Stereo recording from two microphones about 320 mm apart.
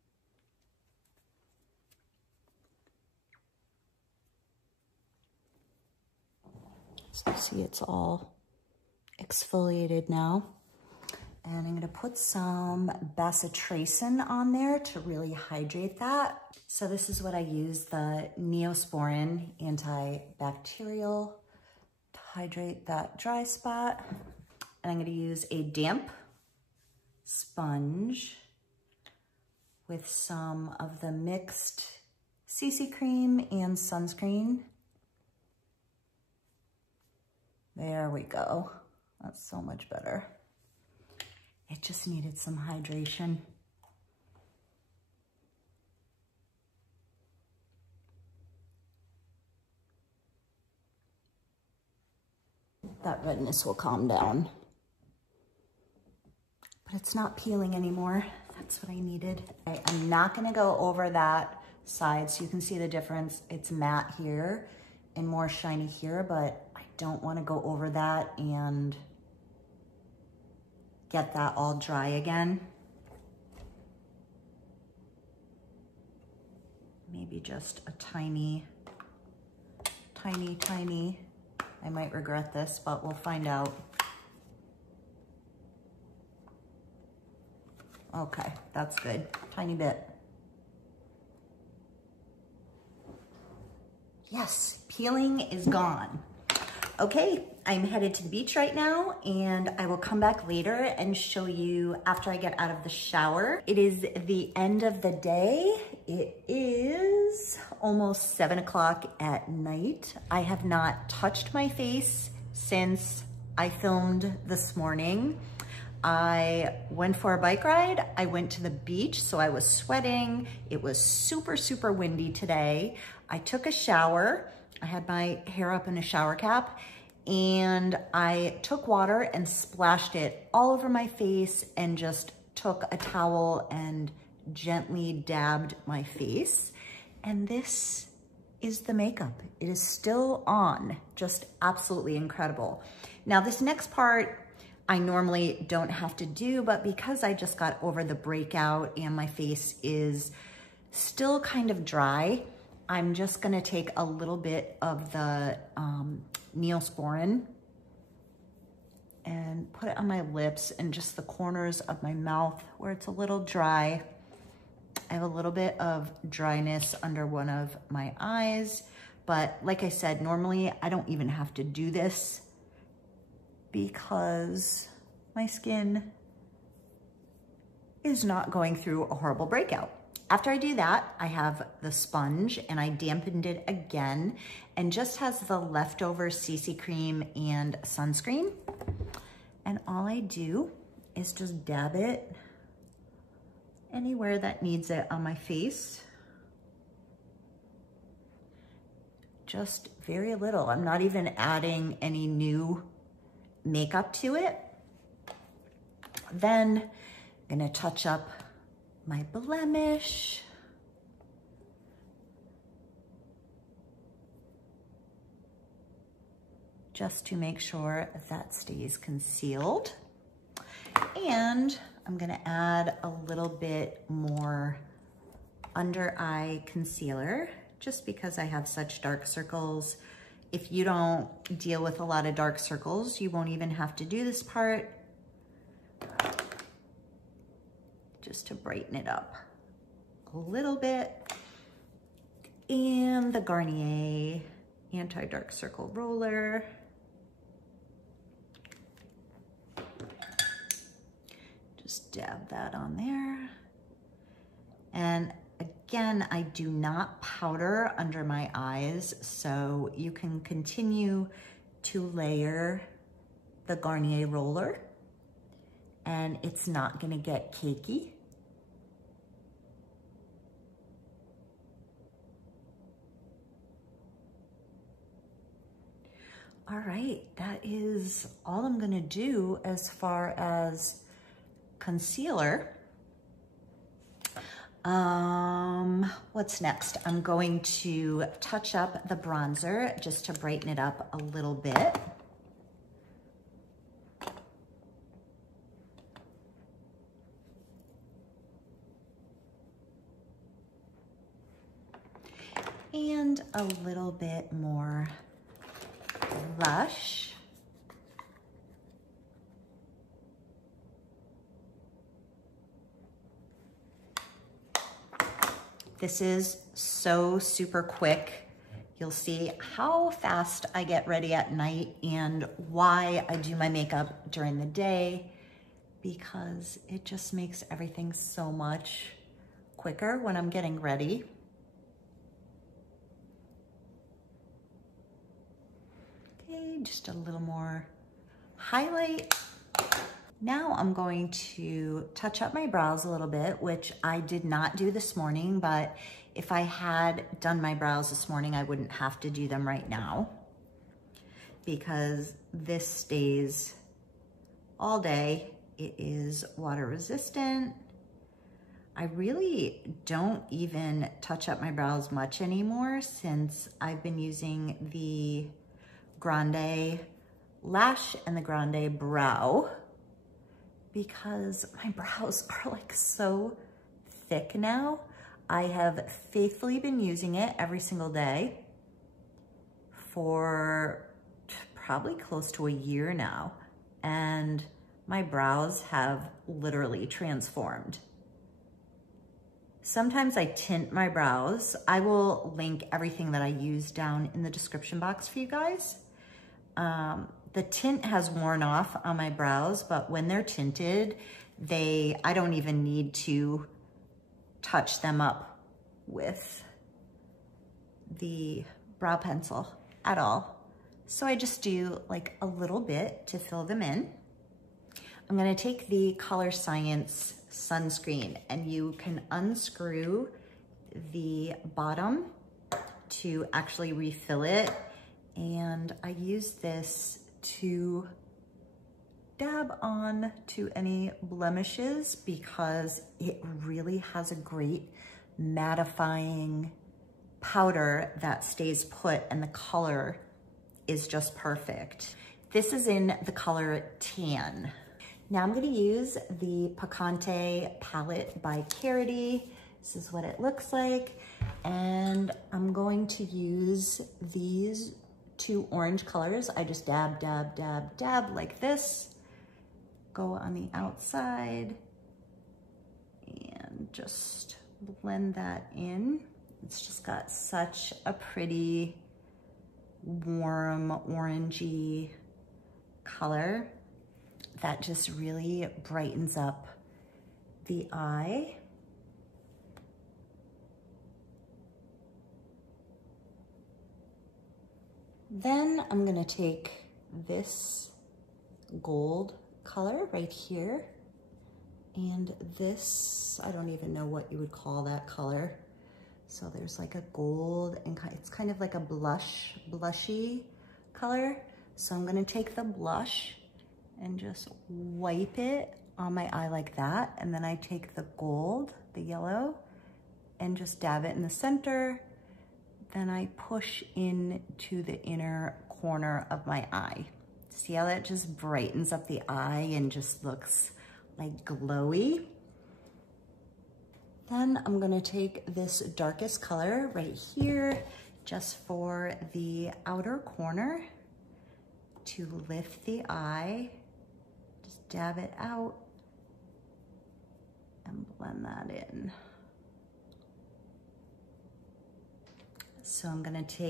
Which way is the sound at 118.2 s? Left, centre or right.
Centre.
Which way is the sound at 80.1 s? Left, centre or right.
Centre.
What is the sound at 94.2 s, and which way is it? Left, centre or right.
Speech, centre.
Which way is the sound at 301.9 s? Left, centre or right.
Centre.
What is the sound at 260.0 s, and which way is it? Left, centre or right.
A woman's voice, centre.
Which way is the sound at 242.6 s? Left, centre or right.
Centre.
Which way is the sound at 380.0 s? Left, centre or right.
Centre.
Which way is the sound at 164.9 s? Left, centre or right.
Centre.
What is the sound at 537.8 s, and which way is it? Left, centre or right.
Speech, centre.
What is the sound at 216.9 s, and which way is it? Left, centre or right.
Speech, centre.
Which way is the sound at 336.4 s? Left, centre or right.
Centre.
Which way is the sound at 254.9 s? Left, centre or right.
Centre.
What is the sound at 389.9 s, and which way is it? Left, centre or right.
A woman's voice, centre.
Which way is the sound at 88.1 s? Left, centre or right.
Centre.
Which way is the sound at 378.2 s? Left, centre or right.
Centre.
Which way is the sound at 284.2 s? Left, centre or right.
Centre.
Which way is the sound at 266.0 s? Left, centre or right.
Centre.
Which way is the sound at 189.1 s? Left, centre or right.
Centre.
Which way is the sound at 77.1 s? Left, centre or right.
Centre.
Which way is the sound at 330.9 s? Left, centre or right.
Centre.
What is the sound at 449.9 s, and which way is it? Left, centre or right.
Speech, centre.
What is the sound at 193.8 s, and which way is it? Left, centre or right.
A woman's voice, centre.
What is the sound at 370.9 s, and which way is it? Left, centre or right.
A woman's voice, centre.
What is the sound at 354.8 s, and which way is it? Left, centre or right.
A woman's voice, centre.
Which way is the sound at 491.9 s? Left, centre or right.
Centre.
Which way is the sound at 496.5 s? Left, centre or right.
Centre.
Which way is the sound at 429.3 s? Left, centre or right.
Centre.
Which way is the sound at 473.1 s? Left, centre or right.
Centre.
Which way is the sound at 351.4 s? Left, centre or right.
Centre.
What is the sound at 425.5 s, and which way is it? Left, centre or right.
Speech, centre.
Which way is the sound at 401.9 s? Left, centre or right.
Centre.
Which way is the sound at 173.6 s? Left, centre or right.
Centre.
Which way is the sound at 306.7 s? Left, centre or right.
Centre.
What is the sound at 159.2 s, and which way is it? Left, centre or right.
A woman's voice, centre.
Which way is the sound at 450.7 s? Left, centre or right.
Centre.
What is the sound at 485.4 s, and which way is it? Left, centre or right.
Speech, centre.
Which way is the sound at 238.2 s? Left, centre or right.
Centre.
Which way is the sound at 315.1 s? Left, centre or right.
Centre.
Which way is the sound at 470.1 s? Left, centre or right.
Centre.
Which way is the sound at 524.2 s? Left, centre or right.
Centre.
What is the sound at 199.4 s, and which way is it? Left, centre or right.
A woman's voice, centre.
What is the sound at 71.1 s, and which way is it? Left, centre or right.
Speech, centre.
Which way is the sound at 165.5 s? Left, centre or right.
Centre.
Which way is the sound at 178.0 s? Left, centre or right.
Centre.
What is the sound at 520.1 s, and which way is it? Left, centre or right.
Speech, centre.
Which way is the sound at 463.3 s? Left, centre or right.
Centre.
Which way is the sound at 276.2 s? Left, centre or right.
Centre.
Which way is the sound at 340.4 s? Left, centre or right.
Centre.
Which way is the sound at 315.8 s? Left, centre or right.
Centre.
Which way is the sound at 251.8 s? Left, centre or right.
Centre.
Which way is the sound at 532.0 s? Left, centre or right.
Centre.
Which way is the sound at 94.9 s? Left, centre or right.
Centre.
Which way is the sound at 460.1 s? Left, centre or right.
Centre.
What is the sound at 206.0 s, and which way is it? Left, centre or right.
A woman's voice, centre.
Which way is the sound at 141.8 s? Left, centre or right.
Centre.